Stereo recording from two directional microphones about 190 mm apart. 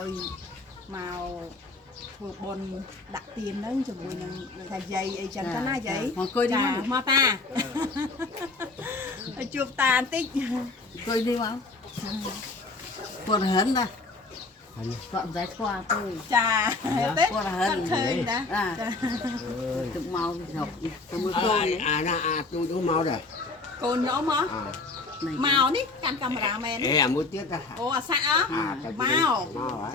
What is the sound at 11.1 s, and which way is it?
Speech, 20° left (ahead or behind).